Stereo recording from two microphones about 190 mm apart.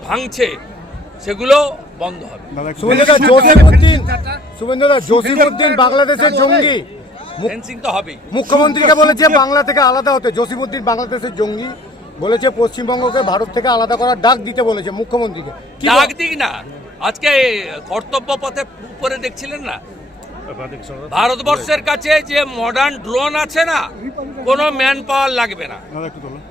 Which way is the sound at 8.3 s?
25° left (ahead or behind).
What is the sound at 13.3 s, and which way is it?
A man's voice, 20° left (ahead or behind).